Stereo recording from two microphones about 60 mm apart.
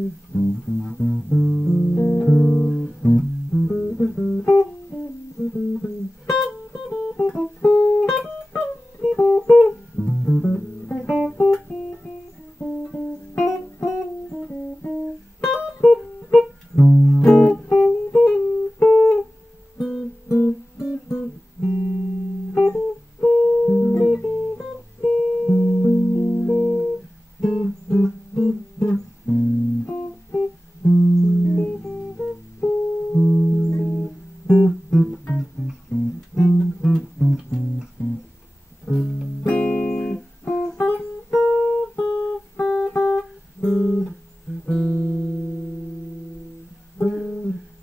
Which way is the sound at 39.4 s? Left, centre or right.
Left.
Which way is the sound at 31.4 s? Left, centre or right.
Centre.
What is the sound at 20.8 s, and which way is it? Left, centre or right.
Music, centre.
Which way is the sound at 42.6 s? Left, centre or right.
Centre.